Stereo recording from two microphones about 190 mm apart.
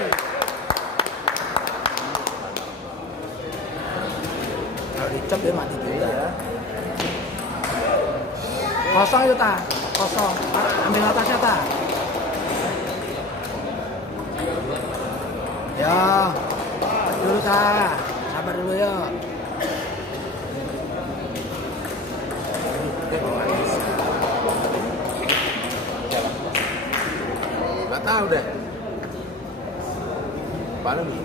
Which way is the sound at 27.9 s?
20° right (ahead or behind).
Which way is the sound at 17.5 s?
15° left (ahead or behind).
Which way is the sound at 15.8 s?
15° left (ahead or behind).